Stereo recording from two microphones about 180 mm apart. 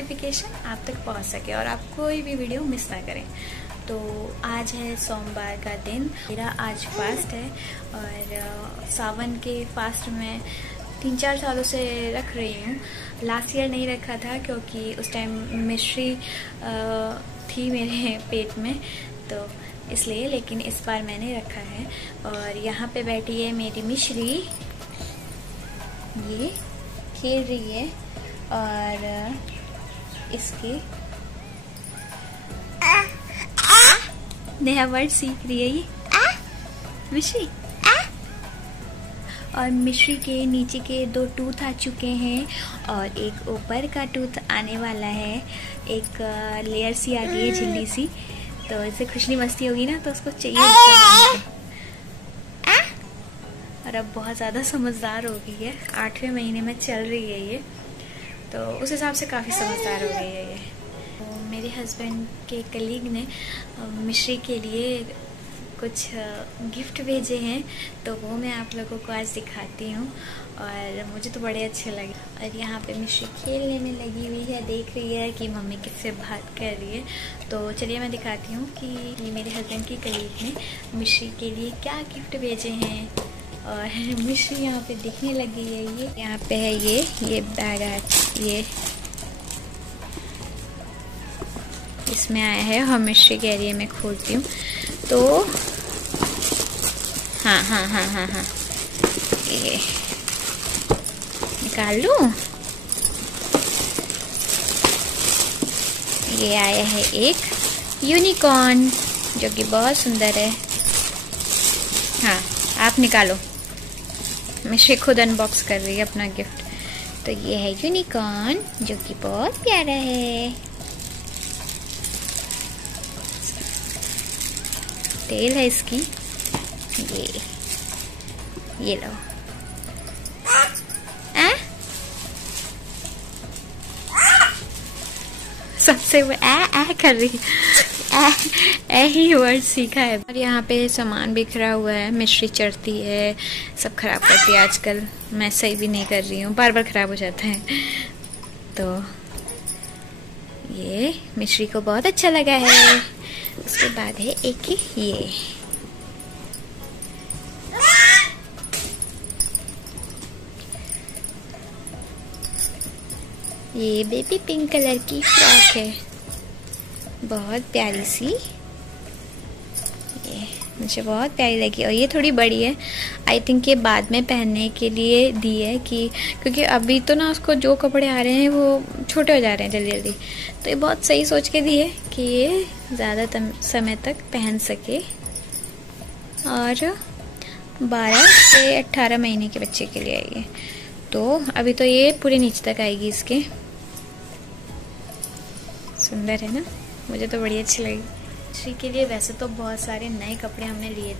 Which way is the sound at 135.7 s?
5° right (ahead or behind).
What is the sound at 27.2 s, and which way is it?
Speech, 20° left (ahead or behind).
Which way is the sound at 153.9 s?
Centre (ahead or behind).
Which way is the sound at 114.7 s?
5° right (ahead or behind).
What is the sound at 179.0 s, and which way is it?
Speech, centre (ahead or behind).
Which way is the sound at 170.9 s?
5° left (ahead or behind).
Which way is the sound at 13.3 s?
10° right (ahead or behind).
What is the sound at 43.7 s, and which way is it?
A woman's voice, centre (ahead or behind).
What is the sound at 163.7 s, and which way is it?
A woman's voice, centre (ahead or behind).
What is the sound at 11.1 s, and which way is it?
A woman's voice, 5° right (ahead or behind).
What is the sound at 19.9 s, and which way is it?
A woman's voice, 5° right (ahead or behind).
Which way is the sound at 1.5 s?
Centre (ahead or behind).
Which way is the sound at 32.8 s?
10° right (ahead or behind).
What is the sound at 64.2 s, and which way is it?
A woman's voice, centre (ahead or behind).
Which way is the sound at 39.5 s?
10° left (ahead or behind).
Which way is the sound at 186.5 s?
Centre (ahead or behind).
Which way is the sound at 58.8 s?
Centre (ahead or behind).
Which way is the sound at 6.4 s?
5° right (ahead or behind).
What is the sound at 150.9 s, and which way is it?
Speech, 5° right (ahead or behind).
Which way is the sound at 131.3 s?
Centre (ahead or behind).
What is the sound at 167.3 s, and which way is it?
A woman's voice, centre (ahead or behind).